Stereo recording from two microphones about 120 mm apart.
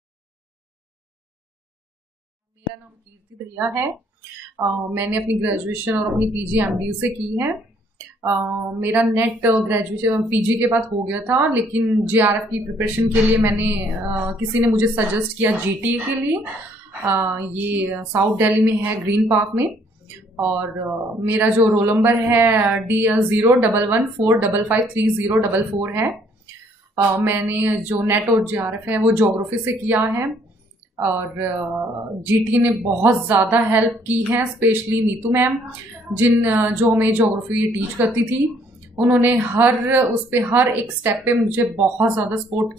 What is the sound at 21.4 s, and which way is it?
Speech, 15° right (ahead or behind).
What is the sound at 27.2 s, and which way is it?
A woman's voice, 15° right (ahead or behind).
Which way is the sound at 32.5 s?
15° right (ahead or behind).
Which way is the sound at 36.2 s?
15° right (ahead or behind).